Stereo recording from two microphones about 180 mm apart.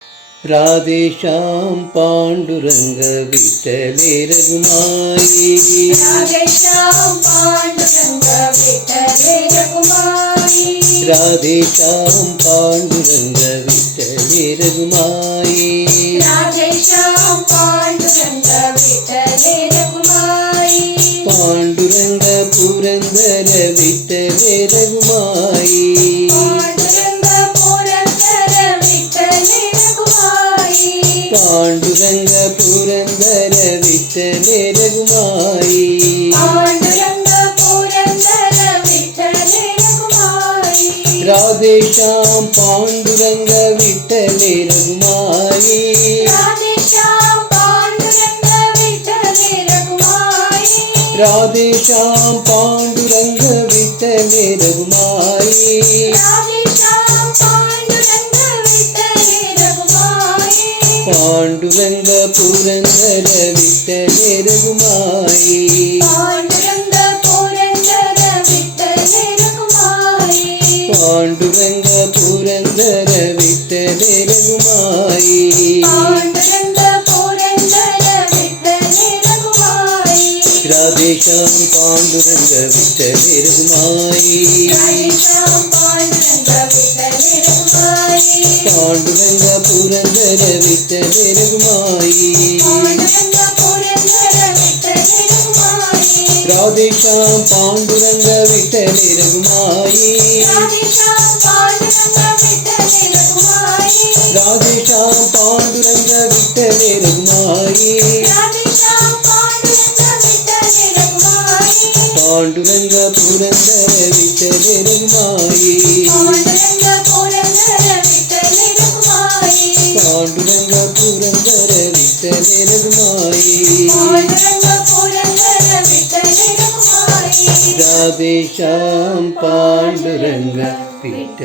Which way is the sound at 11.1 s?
40° right (ahead or behind).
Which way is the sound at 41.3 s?
40° right (ahead or behind).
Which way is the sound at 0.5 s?
40° right (ahead or behind).